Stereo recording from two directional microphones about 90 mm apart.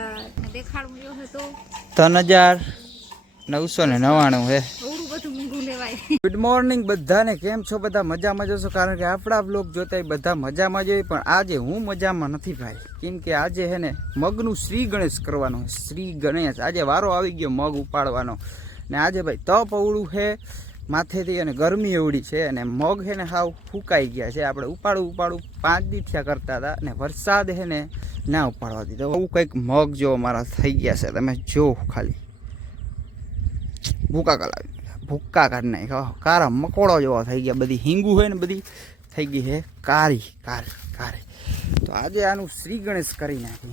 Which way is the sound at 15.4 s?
35° right (ahead or behind).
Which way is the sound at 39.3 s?
30° right (ahead or behind).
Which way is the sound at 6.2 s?
30° right (ahead or behind).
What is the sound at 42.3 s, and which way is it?
Speech, 25° right (ahead or behind).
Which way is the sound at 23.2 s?
40° right (ahead or behind).